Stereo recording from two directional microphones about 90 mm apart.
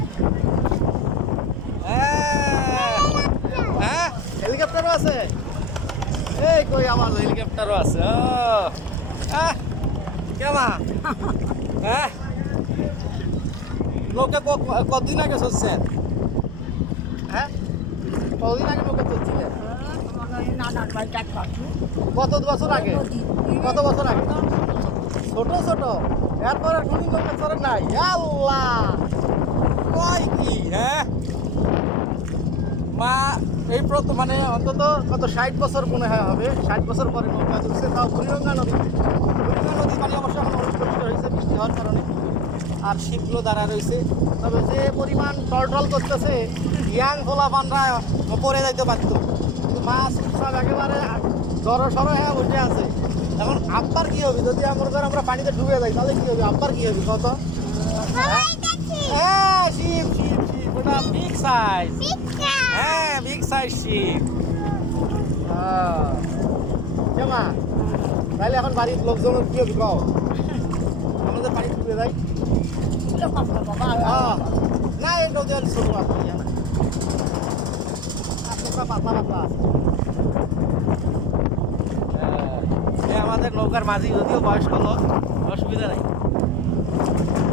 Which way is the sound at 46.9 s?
40° right (ahead or behind).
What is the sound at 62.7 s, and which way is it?
Speech, 35° right (ahead or behind).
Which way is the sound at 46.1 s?
55° right (ahead or behind).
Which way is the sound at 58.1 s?
15° right (ahead or behind).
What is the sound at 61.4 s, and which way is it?
Speech, 15° right (ahead or behind).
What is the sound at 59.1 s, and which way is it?
Speech, 35° right (ahead or behind).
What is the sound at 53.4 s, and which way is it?
Speech, 35° right (ahead or behind).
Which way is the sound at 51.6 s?
50° right (ahead or behind).